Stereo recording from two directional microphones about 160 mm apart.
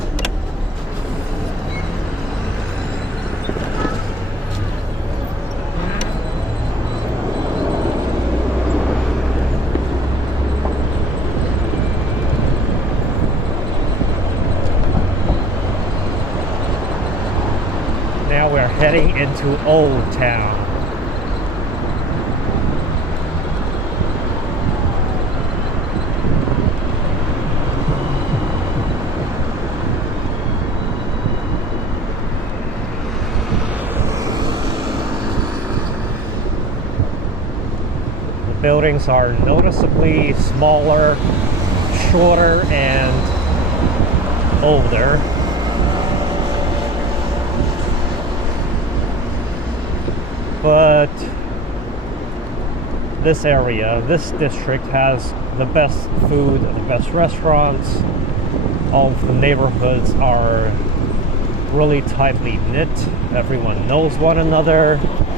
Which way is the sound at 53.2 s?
60° right (ahead or behind).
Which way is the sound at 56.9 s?
55° right (ahead or behind).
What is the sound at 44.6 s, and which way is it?
Speech, 55° right (ahead or behind).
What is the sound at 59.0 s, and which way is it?
Speech, 60° right (ahead or behind).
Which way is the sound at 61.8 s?
55° right (ahead or behind).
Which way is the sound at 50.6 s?
65° right (ahead or behind).